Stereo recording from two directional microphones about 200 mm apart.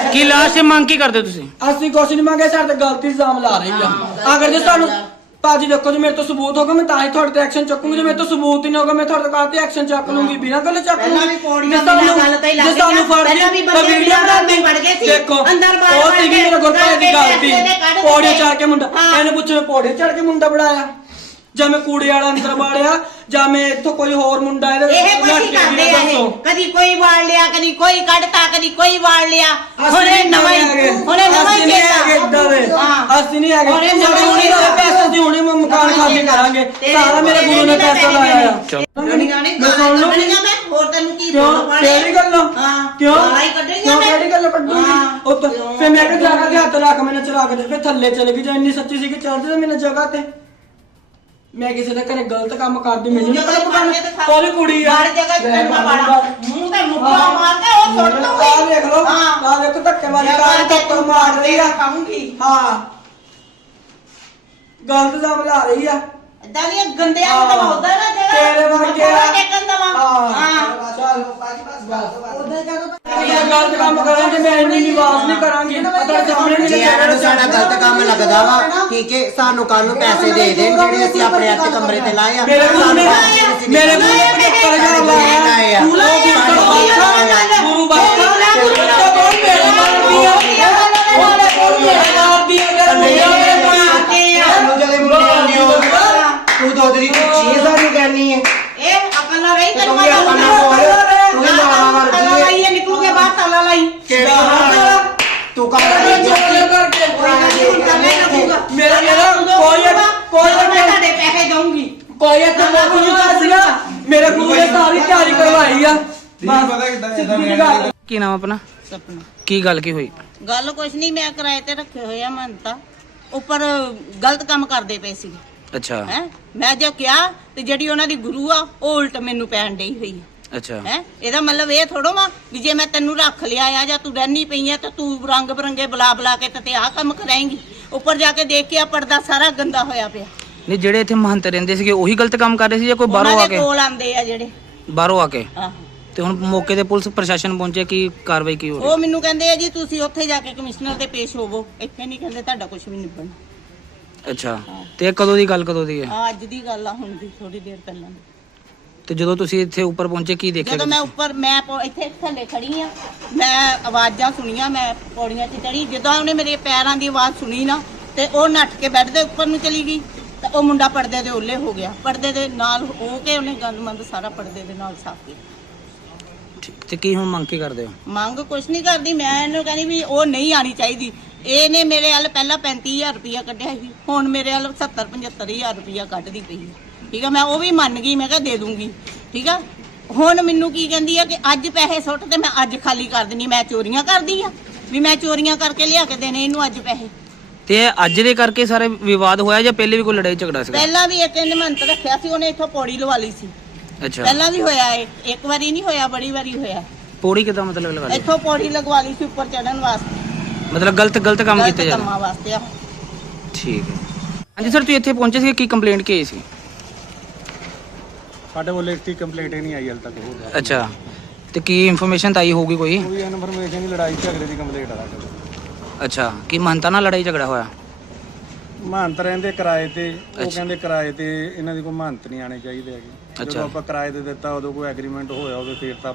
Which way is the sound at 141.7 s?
5° left (ahead or behind).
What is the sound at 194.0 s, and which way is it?
A woman's voice, 30° left (ahead or behind).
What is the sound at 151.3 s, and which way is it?
A man's voice, 5° left (ahead or behind).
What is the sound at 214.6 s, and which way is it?
Speech, centre (ahead or behind).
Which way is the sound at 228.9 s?
10° left (ahead or behind).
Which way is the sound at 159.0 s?
Centre (ahead or behind).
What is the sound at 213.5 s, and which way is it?
Vehicle, centre (ahead or behind).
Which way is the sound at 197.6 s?
Centre (ahead or behind).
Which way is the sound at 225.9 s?
Centre (ahead or behind).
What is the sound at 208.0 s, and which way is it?
A man's voice, centre (ahead or behind).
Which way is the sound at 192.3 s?
30° left (ahead or behind).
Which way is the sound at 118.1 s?
Centre (ahead or behind).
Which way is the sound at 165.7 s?
5° left (ahead or behind).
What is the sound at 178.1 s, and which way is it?
A woman's voice, 5° left (ahead or behind).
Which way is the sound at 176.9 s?
10° left (ahead or behind).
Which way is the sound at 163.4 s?
5° left (ahead or behind).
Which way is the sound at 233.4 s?
Centre (ahead or behind).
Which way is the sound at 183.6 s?
5° left (ahead or behind).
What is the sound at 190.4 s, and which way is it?
A woman's voice, 30° left (ahead or behind).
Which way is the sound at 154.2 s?
Centre (ahead or behind).